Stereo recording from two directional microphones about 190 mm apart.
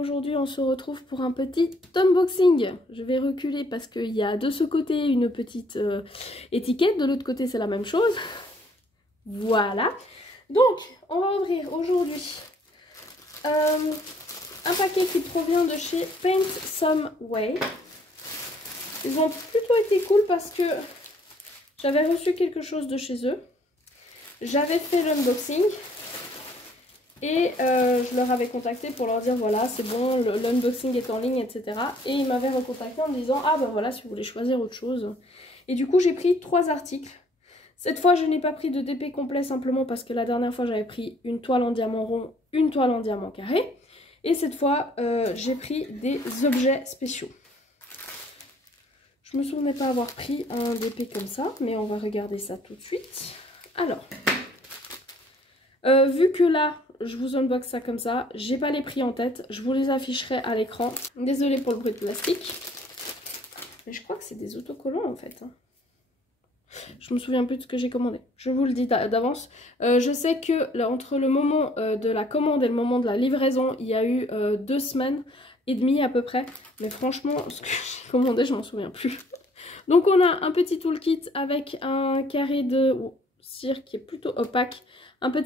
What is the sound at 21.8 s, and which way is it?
Speech, 30° left (ahead or behind).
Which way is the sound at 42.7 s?
30° left (ahead or behind).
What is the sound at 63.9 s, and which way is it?
Speech, 45° left (ahead or behind).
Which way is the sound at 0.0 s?
30° left (ahead or behind).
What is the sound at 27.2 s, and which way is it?
A woman's voice, 40° left (ahead or behind).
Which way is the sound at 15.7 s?
35° left (ahead or behind).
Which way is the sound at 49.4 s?
30° left (ahead or behind).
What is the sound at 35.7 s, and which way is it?
A woman's voice, 40° left (ahead or behind).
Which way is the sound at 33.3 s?
25° left (ahead or behind).